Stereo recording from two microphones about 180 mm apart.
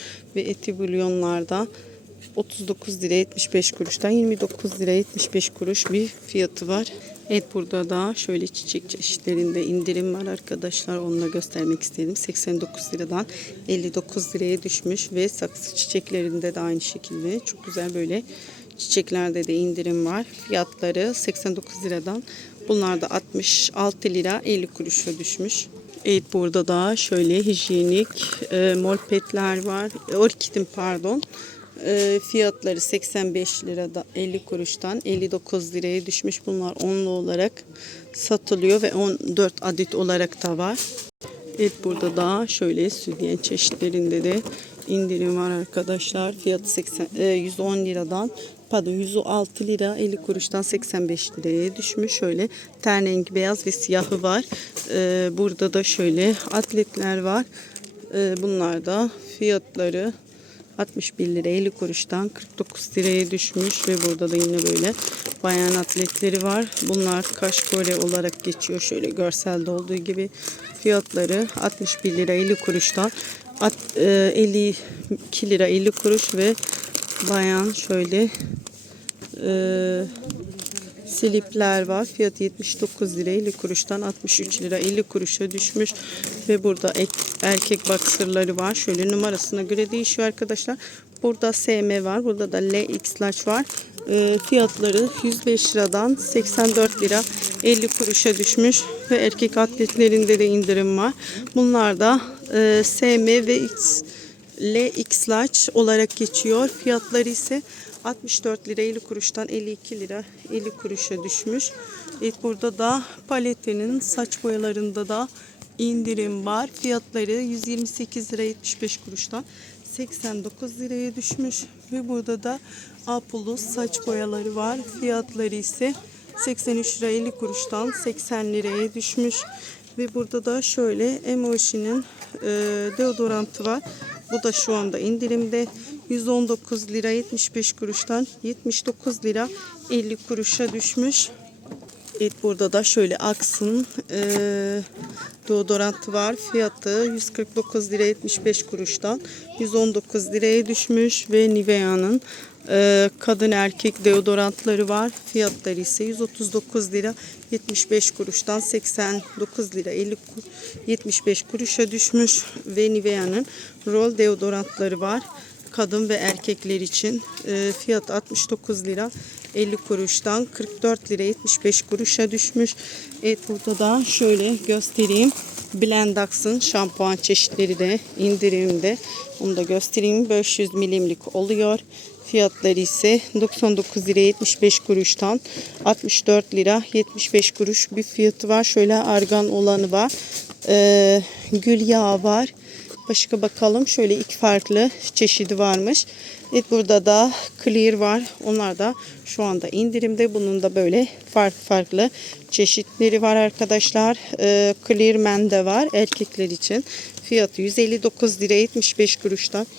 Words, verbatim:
ve eti bulyonlardan otuz dokuz lira yetmiş beş kuruştan yirmi dokuz lira yetmiş beş kuruş bir fiyatı var. Evet, burada da şöyle çiçek çeşitlerinde indirim var arkadaşlar. Onu da göstermek istedim. seksen dokuz liradan elli dokuz liraya düşmüş ve saksı çiçeklerinde de aynı şekilde çok güzel böyle çiçeklerde de indirim var. Fiyatları seksen dokuz liradan bunlar da altmış altı lira elli kuruşa düşmüş. Evet, burada da şöyle hijyenik e, mol petler var. E, orkidin pardon. E, fiyatları seksen beş liradan elli kuruştan elli dokuz liraya düşmüş. Bunlar onlu olarak satılıyor ve on dört adet olarak da var. Evet, burada da şöyle sütyen çeşitlerinde de indirim var arkadaşlar. Fiyatı seksen, e, yüz on liradan pardon yüz altı lira elli kuruştan seksen beş liraya düşmüş. Şöyle ten rengi beyaz ve siyahı var. E, burada da şöyle atletler var. E, bunlar da fiyatları altmış bir lira elli kuruştan kırk dokuz liraya düşmüş ve burada da yine böyle bayan atletleri var. Bunlar kaşkole olarak geçiyor. Şöyle görselde olduğu gibi fiyatları altmış bir lira elli kuruştan elli iki lira elli kuruş ve bayan şöyle e, slipler var. Fiyatı yetmiş dokuz lira elli kuruştan altmış üç lira elli kuruşa düşmüş ve burada ek, erkek boxerları var. Şöyle numarasına göre değişiyor arkadaşlar. Burada S M var. Burada da L X large var. E, fiyatları yüz beş liradan seksen dört lira elli kuruşa düşmüş ve erkek atletlerinde de indirim var. Bunlar da e, S M ve X, L X large olarak geçiyor. Fiyatları ise altmış dört lira elli kuruştan elli iki lira elli kuruşa düşmüş. Evet, burada da Palette'nin saç boyalarında da indirim var. Fiyatları yüz yirmi sekiz lira yetmiş beş kuruştan seksen dokuz liraya düşmüş ve burada da Apollo saç boyaları var. Fiyatları ise seksen üç lira elli kuruştan seksen liraya düşmüş ve burada da şöyle Emoshi'nin e, deodorantı var. Bu da şu anda indirimde. yüz on dokuz lira yetmiş beş kuruştan yetmiş dokuz lira elli kuruşa düşmüş. Evet, burada da şöyle Aks'ın e, deodorantı var. Fiyatı yüz kırk dokuz lira yetmiş beş kuruştan yüz on dokuz liraya düşmüş ve Nivea'nın e, kadın erkek deodorantları var. Fiyatları ise yüz otuz dokuz lira yetmiş beş kuruştan seksen dokuz lira elli yetmiş beş kuruşa düşmüş ve Nivea'nın rol deodorantları var. Kadın ve erkekler için e, fiyat altmış dokuz lira elli kuruştan kırk dört lira yetmiş beş kuruşa düşmüş. Evet, burada da şöyle göstereyim. Blendax'ın şampuan çeşitleri de indirimde. Onu da göstereyim. beş yüz milimlik oluyor. Fiyatları ise doksan dokuz lira yetmiş beş kuruştan altmış dört lira yetmiş beş kuruş bir fiyatı var. Şöyle argan olanı var. Ee, gül yağı var. Başka bakalım. Şöyle iki farklı çeşidi varmış. Evet, burada da Clear var. Onlar da şu anda indirimde. Bunun da böyle farklı farklı çeşitleri var arkadaşlar. Ee, Clear Men de var erkekler için. Fiyatı yüz elli dokuz lira yetmiş beş kuruştan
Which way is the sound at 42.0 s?
5° right (ahead or behind).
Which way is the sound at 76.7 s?
15° right (ahead or behind).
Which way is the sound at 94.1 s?
40° right (ahead or behind).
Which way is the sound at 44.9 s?
15° right (ahead or behind).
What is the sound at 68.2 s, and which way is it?
Speech, 20° right (ahead or behind).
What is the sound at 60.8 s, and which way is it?
Speech, 10° right (ahead or behind).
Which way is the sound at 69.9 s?
10° right (ahead or behind).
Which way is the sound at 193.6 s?
20° right (ahead or behind).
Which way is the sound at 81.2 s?
30° right (ahead or behind).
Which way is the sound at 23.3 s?
Centre (ahead or behind).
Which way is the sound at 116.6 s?
5° left (ahead or behind).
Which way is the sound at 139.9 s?
Centre (ahead or behind).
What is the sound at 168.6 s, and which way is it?
Speech, 15° left (ahead or behind).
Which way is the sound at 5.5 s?
Centre (ahead or behind).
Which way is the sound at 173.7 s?
40° right (ahead or behind).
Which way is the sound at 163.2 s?
5° right (ahead or behind).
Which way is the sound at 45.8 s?
35° right (ahead or behind).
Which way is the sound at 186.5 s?
5° right (ahead or behind).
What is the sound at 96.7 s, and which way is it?
Speech, 5° right (ahead or behind).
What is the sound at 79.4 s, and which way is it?
Speech, 30° right (ahead or behind).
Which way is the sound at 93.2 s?
15° right (ahead or behind).